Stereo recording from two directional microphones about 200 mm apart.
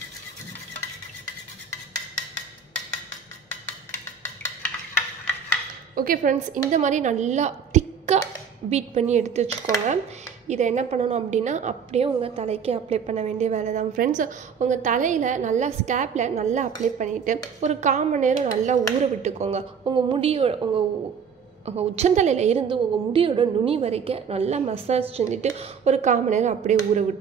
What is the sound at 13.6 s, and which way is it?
A woman's voice, 35° right (ahead or behind).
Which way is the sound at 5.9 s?
45° right (ahead or behind).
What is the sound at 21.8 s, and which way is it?
A woman's voice, 35° right (ahead or behind).